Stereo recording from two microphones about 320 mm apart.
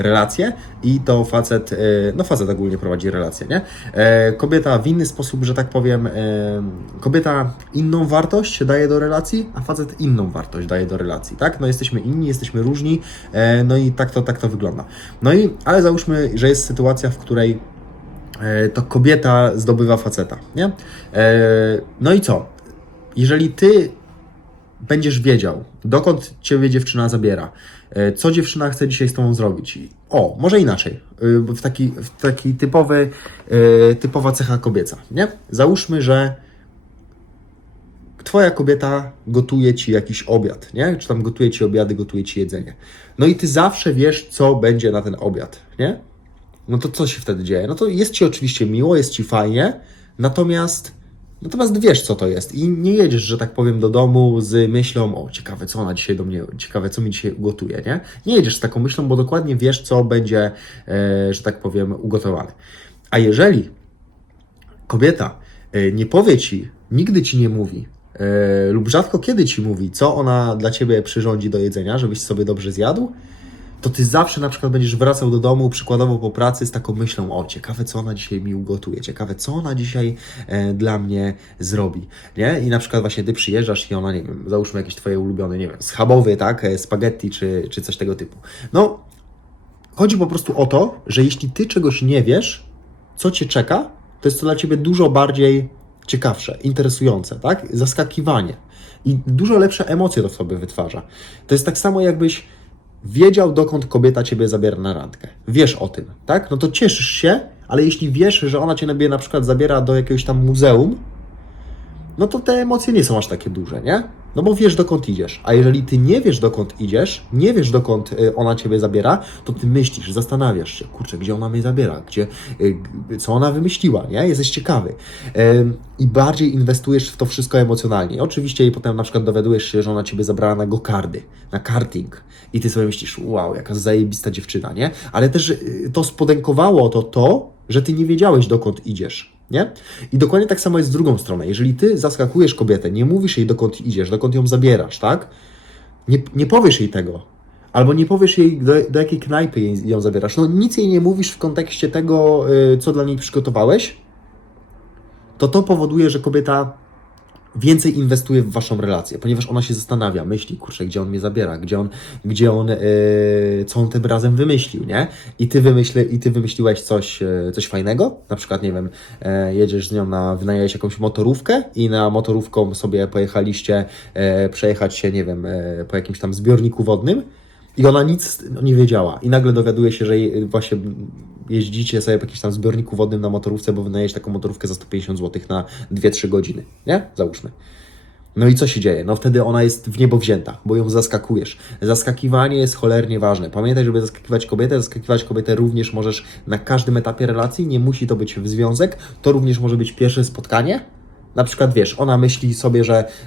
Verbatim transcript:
relacje i to facet, no facet ogólnie prowadzi relacje, nie? Kobieta w inny sposób, że tak powiem, kobieta inną wartość daje do relacji, a facet inną wartość daje do relacji, tak? No jesteśmy inni, jesteśmy różni, no i tak to, tak to wygląda. No i, ale załóżmy, że jest sytuacja, w której to kobieta zdobywa faceta, nie? No i co? Jeżeli ty będziesz wiedział, dokąd ciebie dziewczyna zabiera, co dziewczyna chce dzisiaj z tobą zrobić. O, może inaczej, w taki, w taki typowy, typowa cecha kobieca, nie? Załóżmy, że twoja kobieta gotuje ci jakiś obiad, nie? Czy tam gotuje ci obiady, gotuje ci jedzenie. No i ty zawsze wiesz, co będzie na ten obiad, nie? No to co się wtedy dzieje? No to jest ci oczywiście miło, jest ci fajnie, natomiast Natomiast wiesz, co to jest i nie jedziesz, że tak powiem, do domu z myślą, o ciekawe, co ona dzisiaj do mnie, ciekawe, co mi dzisiaj ugotuje, nie? Nie jedziesz z taką myślą, bo dokładnie wiesz, co będzie, e, że tak powiem, ugotowane. A jeżeli kobieta e, nie powie ci, nigdy ci nie mówi, e, lub rzadko kiedy ci mówi, co ona dla ciebie przyrządzi do jedzenia, żebyś sobie dobrze zjadł, to ty zawsze na przykład będziesz wracał do domu, przykładowo po pracy, z taką myślą, o ciekawe, co ona dzisiaj mi ugotuje, ciekawe, co ona dzisiaj e, dla mnie zrobi, nie? I na przykład właśnie ty przyjeżdżasz i ona, nie wiem, załóżmy jakieś twoje ulubione, nie wiem, schabowy, tak, spaghetti czy, czy coś tego typu. No, chodzi po prostu o to, że jeśli ty czegoś nie wiesz, co cię czeka, to jest to dla ciebie dużo bardziej ciekawsze, interesujące, tak? Zaskakiwanie. I dużo lepsze emocje to w sobie wytwarza. To jest tak samo, jakbyś wiedział, dokąd kobieta ciebie zabiera na randkę. Wiesz o tym, tak? No to cieszysz się, ale jeśli wiesz, że ona cię na przykład zabiera do jakiegoś tam muzeum, no to te emocje nie są aż takie duże, nie? No bo wiesz, dokąd idziesz. A jeżeli ty nie wiesz, dokąd idziesz, nie wiesz, dokąd ona ciebie zabiera, to ty myślisz, zastanawiasz się, kurczę, gdzie ona mnie zabiera, gdzie, co ona wymyśliła, nie? Jesteś ciekawy. I bardziej inwestujesz w to wszystko emocjonalnie. Oczywiście i potem na przykład dowiadujesz się, że ona ciebie zabrała na go-kardy, na karting. I ty sobie myślisz, wow, jaka zajebista dziewczyna, nie? Ale też to spodękowało to to, że ty nie wiedziałeś, dokąd idziesz. Nie? I dokładnie tak samo jest z drugą stroną. Jeżeli ty zaskakujesz kobietę, nie mówisz jej, dokąd idziesz, dokąd ją zabierasz, tak? Nie, nie powiesz jej tego. Albo nie powiesz jej, do, do jakiej knajpy ją zabierasz. No nic jej nie mówisz w kontekście tego, co dla niej przygotowałeś, to to powoduje, że kobieta więcej inwestuje w waszą relację, ponieważ ona się zastanawia, myśli, kurczę, gdzie on mnie zabiera, gdzie on, gdzie on, yy, co on tym razem wymyślił, nie? I ty, wymyśli, i ty wymyśliłeś coś, yy, coś fajnego, na przykład, nie wiem, yy, jedziesz z nią na, wynajęłeś jakąś motorówkę i na motorówką sobie pojechaliście yy, przejechać się, nie wiem, yy, po jakimś tam zbiorniku wodnym i ona nic no, nie wiedziała i nagle dowiaduje się, że jej, właśnie jeździcie sobie po jakimś tam zbiorniku wodnym na motorówce, bo wynajęłeś taką motorówkę za sto pięćdziesiąt złotych na dwie trzy godziny, nie? Załóżmy. No i co się dzieje? No wtedy ona jest w niebo wzięta, bo ją zaskakujesz. Zaskakiwanie jest cholernie ważne. Pamiętaj, żeby zaskakiwać kobietę, zaskakiwać kobietę również możesz na każdym etapie relacji, nie musi to być związek, to również może być pierwsze spotkanie. Na przykład, wiesz, ona myśli sobie, że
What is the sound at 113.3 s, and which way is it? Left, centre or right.
Speech, centre.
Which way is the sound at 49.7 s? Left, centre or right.
Centre.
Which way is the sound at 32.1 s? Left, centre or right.
Centre.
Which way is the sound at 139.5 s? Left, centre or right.
Centre.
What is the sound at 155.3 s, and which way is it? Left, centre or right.
Speech, centre.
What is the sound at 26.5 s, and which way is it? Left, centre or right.
Speech, centre.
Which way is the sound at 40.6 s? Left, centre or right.
Centre.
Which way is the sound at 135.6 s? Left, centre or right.
Centre.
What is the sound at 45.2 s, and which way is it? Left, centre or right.
Speech, centre.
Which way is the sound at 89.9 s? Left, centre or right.
Centre.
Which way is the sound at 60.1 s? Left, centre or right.
Left.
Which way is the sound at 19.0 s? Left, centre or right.
Left.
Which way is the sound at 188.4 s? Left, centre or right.
Centre.